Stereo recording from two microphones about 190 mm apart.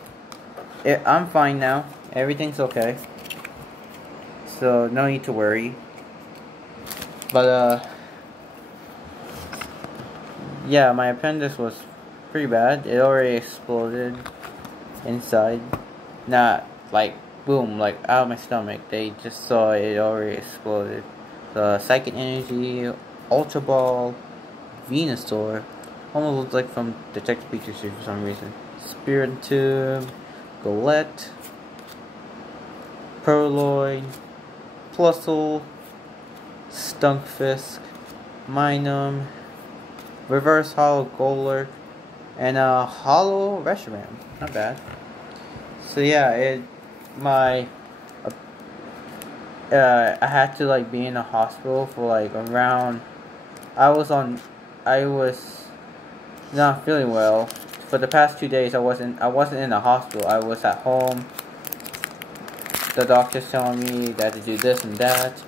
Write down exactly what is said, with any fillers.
It, I'm fine now. Everything's okay. So, no need to worry. But, uh... yeah, my appendix was pretty bad. It already exploded inside. Not, like, boom, like, out of my stomach. They just saw it already exploded. The Psychic Energy, Ultra Ball, Venusaur. Almost looks like from Detective Pikachu for some reason. Spiritomb, Golett, Purloin, Plusle, Stunkfisk, Minun, Reverse Hollow Golurk, and a Hollow Reshiram. Not bad. So yeah, it my uh, I had to like be in the hospital for like around. I was on. I was not feeling well. For the past two days, I wasn't. I wasn't in the hospital. I was at home. The doctor's telling me that to do this and that.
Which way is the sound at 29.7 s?
20° right (ahead or behind).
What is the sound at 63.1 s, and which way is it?
Speech, 10° right (ahead or behind).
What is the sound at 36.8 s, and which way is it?
Speech, 5° right (ahead or behind).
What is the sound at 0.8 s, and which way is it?
Speech, 10° right (ahead or behind).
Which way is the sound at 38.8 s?
Centre (ahead or behind).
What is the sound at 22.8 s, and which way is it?
Speech, 5° right (ahead or behind).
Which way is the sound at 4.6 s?
10° right (ahead or behind).